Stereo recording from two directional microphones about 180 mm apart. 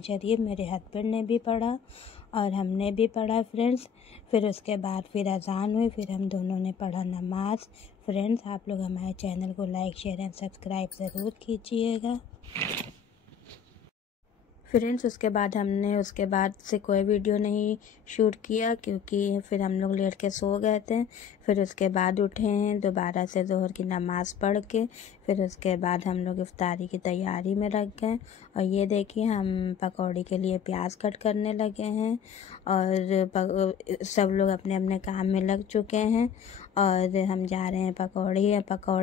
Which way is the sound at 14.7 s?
50° left (ahead or behind).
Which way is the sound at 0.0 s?
30° left (ahead or behind).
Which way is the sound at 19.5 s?
40° left (ahead or behind).